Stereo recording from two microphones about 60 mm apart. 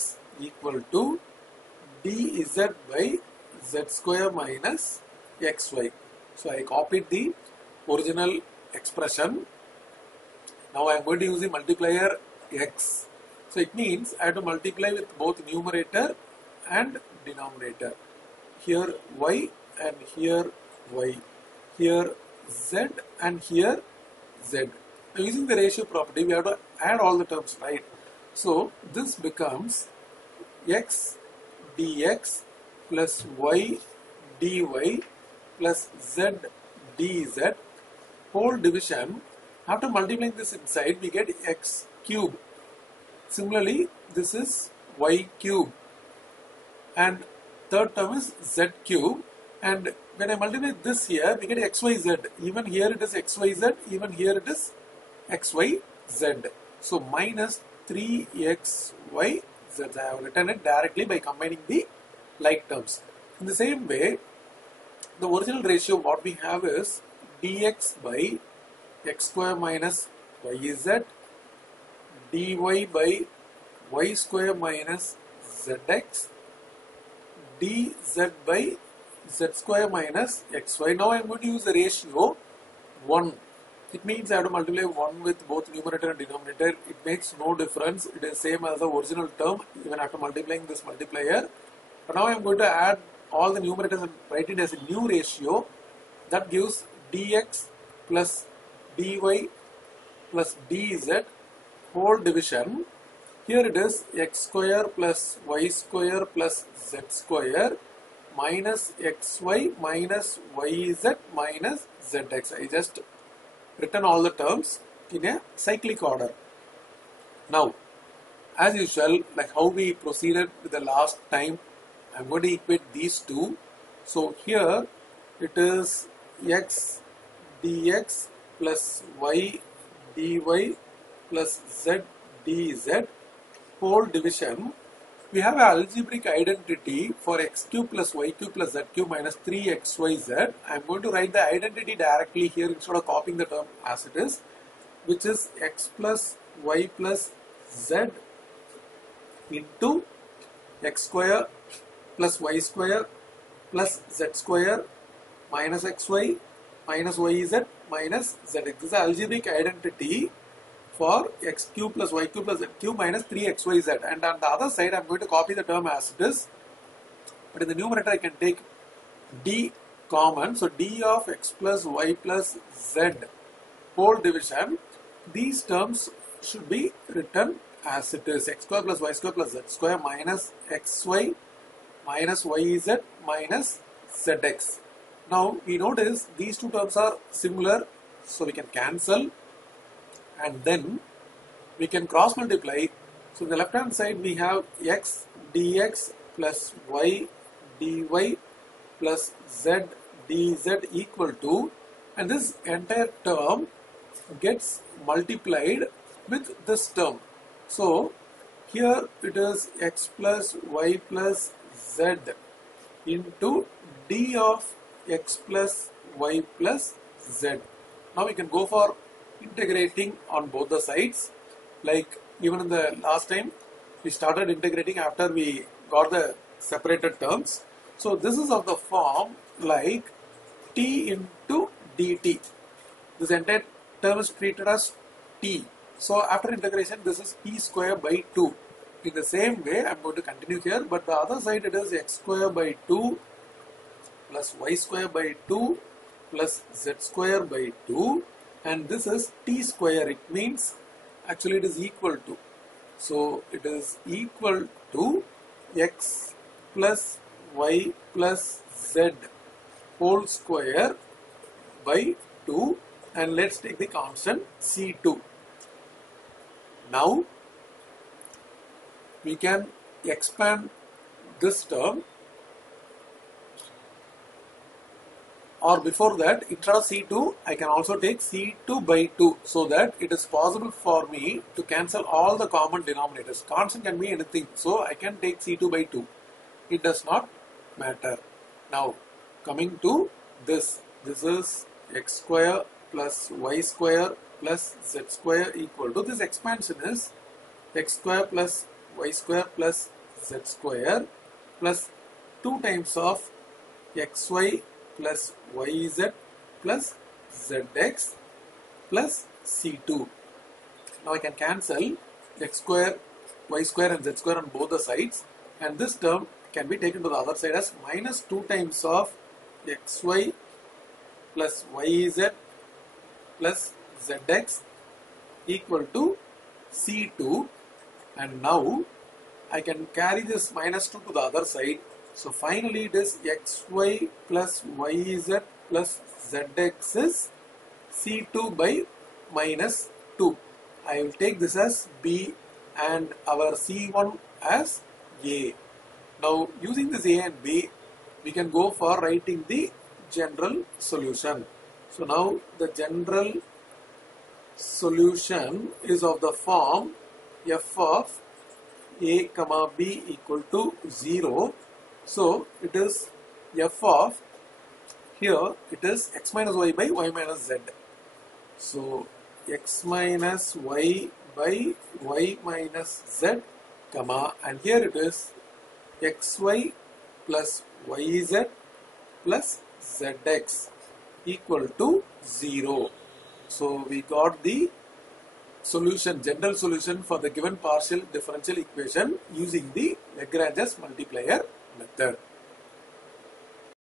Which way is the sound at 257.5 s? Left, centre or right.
Left.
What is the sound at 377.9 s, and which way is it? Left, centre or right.
Speech, left.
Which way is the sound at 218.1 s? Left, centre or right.
Left.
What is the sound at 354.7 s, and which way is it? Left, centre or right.
Speech, left.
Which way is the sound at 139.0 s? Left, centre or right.
Left.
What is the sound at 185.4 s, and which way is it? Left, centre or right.
Speech, left.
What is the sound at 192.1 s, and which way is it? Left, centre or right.
Speech, left.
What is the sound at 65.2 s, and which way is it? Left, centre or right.
Speech, left.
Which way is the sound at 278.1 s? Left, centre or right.
Left.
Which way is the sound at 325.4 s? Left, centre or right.
Left.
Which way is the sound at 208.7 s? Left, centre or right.
Left.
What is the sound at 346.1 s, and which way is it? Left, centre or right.
Speech, centre.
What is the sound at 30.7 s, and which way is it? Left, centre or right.
Speech, left.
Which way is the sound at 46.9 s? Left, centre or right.
Left.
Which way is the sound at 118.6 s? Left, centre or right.
Left.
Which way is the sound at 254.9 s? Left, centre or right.
Left.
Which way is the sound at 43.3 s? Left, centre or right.
Left.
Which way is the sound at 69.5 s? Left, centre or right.
Left.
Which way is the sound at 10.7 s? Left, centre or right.
Left.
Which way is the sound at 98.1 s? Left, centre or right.
Left.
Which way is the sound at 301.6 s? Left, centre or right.
Left.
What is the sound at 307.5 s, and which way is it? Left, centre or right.
Speech, left.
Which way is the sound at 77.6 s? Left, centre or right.
Left.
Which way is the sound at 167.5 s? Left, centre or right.
Left.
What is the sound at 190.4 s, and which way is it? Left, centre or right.
Speech, left.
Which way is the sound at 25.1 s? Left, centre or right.
Left.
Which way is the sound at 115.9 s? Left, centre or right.
Left.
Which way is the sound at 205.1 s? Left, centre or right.
Left.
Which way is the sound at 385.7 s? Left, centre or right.
Left.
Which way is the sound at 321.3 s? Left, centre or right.
Left.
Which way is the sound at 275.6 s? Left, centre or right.
Left.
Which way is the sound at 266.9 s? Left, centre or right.
Left.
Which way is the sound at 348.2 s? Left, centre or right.
Left.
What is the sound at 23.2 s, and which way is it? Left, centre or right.
Speech, left.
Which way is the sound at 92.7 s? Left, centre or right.
Left.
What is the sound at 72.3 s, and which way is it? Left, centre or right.
Speech, left.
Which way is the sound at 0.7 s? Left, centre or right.
Left.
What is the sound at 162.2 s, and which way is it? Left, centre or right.
Speech, left.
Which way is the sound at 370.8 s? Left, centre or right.
Left.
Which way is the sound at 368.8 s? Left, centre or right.
Left.